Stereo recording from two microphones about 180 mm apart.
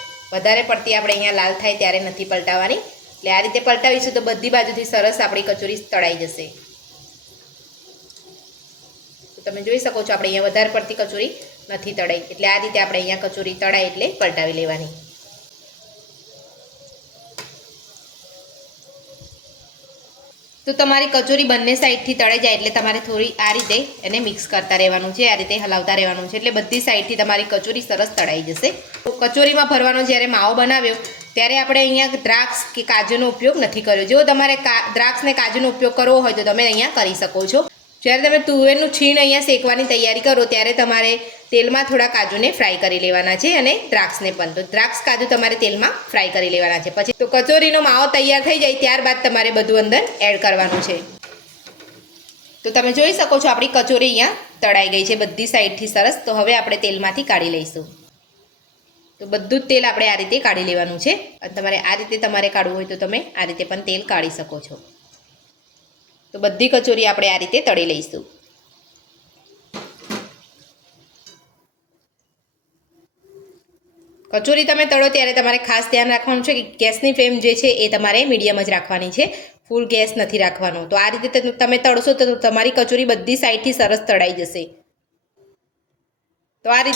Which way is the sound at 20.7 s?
55° left (ahead or behind).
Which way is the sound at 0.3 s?
55° left (ahead or behind).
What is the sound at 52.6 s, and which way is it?
A woman's voice, 40° left (ahead or behind).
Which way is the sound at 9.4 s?
60° left (ahead or behind).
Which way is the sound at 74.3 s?
50° left (ahead or behind).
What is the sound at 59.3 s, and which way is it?
A woman's voice, 55° left (ahead or behind).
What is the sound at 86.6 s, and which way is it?
A man's voice, 50° left (ahead or behind).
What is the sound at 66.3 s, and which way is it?
A woman's voice, 35° left (ahead or behind).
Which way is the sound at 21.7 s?
50° left (ahead or behind).